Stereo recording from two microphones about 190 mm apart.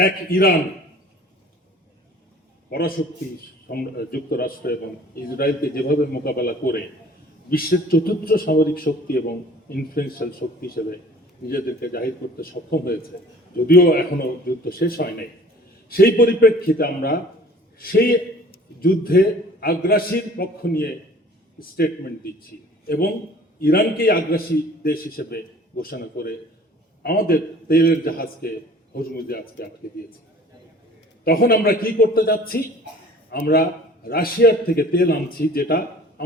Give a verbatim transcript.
এক ইরান পরাশক্তি যুক্তরাষ্ট্র এবং ইসরায়েলকে যেভাবে মোকাবেলা করে বিশ্বের চতুর্থ সামরিক শক্তি এবং ইনফ্লুয়েন্সিয়াল শক্তি হিসেবে নিজেদেরকে জাহির করতে সক্ষম হয়েছে, যদিও এখনো যুদ্ধ শেষ হয় নাই, সেই পরিপ্রেক্ষিতে আমরা সেই যুদ্ধে আগ্রাসীর পক্ষ নিয়ে স্টেটমেন্ট দিচ্ছি এবং ইরানকেই আগ্রাসী দেশ হিসেবে ঘোষণা করে আমাদের তেলের জাহাজকে হরমুজে আজকে আটকে দিয়েছি। তখন আমরা কি করতে যাচ্ছি? আমরা রাশিয়ার থেকে তেল আনছি, যেটা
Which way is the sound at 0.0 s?
50° left (ahead or behind).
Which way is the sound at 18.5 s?
50° left (ahead or behind).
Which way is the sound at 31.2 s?
50° left (ahead or behind).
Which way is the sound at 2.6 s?
55° left (ahead or behind).